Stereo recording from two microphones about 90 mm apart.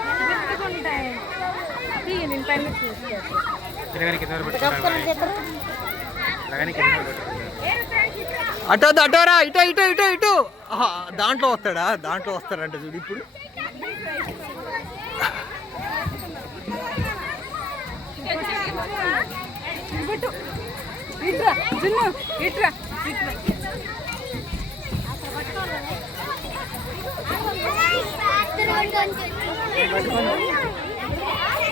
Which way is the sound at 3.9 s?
15° right (ahead or behind).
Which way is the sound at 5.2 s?
25° left (ahead or behind).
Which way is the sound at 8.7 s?
Centre (ahead or behind).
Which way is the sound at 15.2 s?
5° right (ahead or behind).